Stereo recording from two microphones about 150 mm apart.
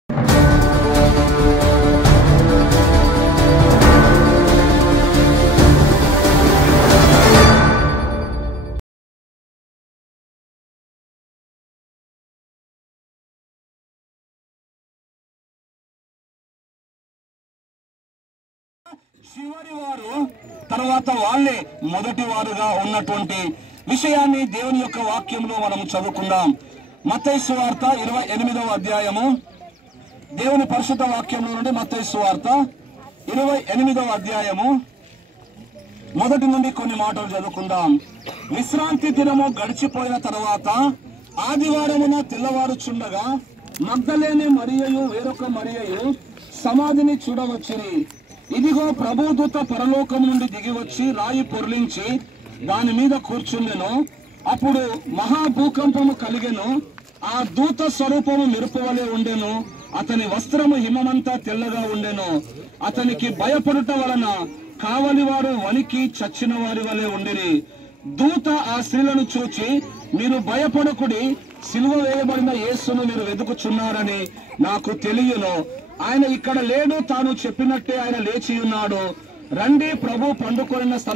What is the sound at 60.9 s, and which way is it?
A man's voice, 50° right (ahead or behind).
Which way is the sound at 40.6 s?
40° right (ahead or behind).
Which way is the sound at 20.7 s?
45° right (ahead or behind).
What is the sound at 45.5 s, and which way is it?
Speech, 30° right (ahead or behind).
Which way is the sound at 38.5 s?
40° right (ahead or behind).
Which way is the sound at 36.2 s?
45° right (ahead or behind).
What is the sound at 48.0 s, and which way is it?
Speech, 40° right (ahead or behind).